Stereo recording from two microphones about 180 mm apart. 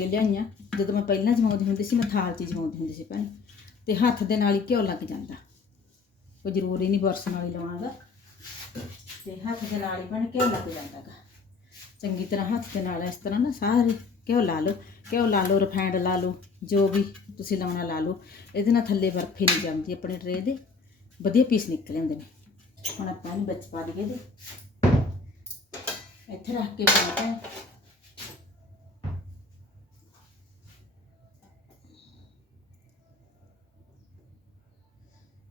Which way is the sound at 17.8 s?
60° left (ahead or behind).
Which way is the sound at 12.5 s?
50° left (ahead or behind).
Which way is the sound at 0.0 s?
55° left (ahead or behind).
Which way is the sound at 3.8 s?
55° left (ahead or behind).